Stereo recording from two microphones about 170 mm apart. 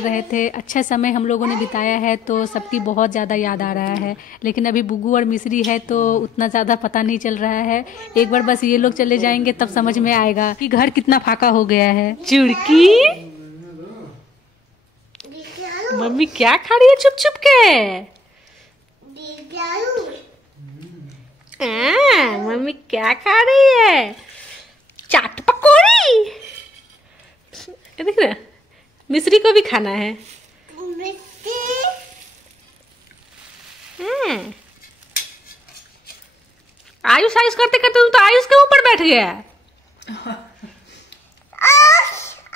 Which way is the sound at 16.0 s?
Centre (ahead or behind).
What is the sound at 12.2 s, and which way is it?
Speech, centre (ahead or behind).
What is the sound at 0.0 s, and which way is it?
A woman's voice, 50° left (ahead or behind).